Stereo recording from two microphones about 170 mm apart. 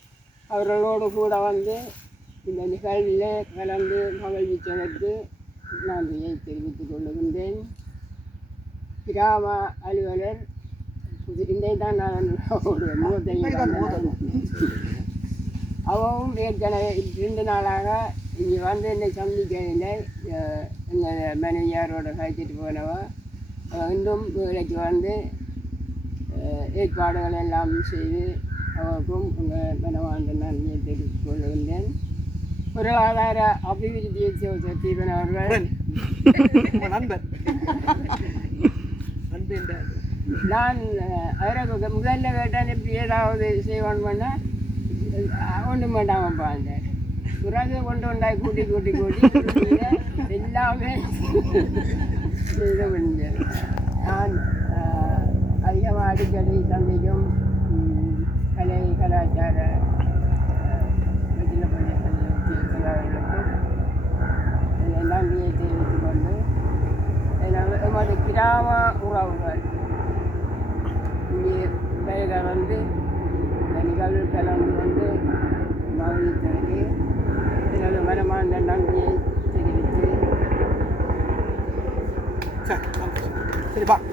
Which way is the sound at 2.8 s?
10° left (ahead or behind).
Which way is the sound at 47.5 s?
5° left (ahead or behind).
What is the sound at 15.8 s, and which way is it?
Speech, 10° left (ahead or behind).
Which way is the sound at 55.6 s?
10° left (ahead or behind).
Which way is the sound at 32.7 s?
15° left (ahead or behind).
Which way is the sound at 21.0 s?
15° left (ahead or behind).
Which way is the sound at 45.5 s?
5° left (ahead or behind).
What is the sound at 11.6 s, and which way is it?
Speech, 15° left (ahead or behind).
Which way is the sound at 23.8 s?
10° left (ahead or behind).